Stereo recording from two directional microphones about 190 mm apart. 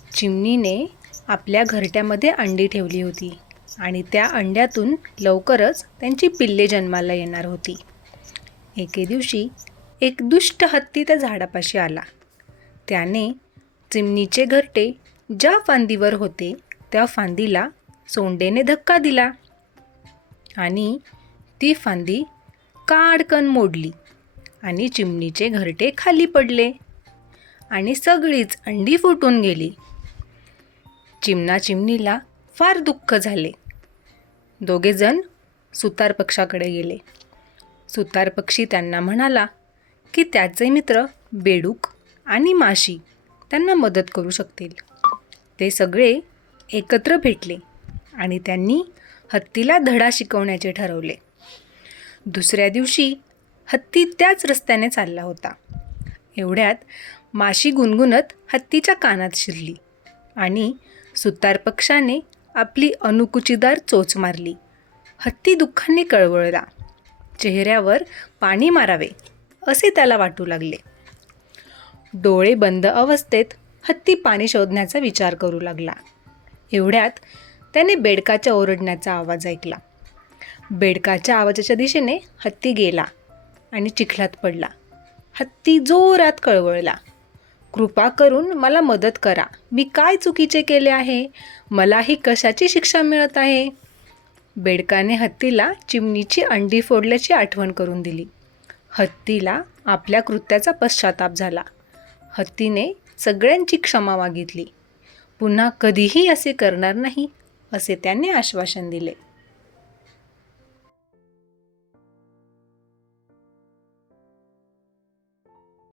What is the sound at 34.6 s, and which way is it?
Speech, 45° left (ahead or behind).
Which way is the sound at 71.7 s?
35° left (ahead or behind).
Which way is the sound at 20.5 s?
40° left (ahead or behind).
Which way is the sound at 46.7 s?
45° left (ahead or behind).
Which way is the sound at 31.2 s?
45° left (ahead or behind).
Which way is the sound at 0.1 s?
35° left (ahead or behind).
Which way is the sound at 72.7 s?
35° left (ahead or behind).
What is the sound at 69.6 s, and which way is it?
Speech, 40° left (ahead or behind).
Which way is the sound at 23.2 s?
45° left (ahead or behind).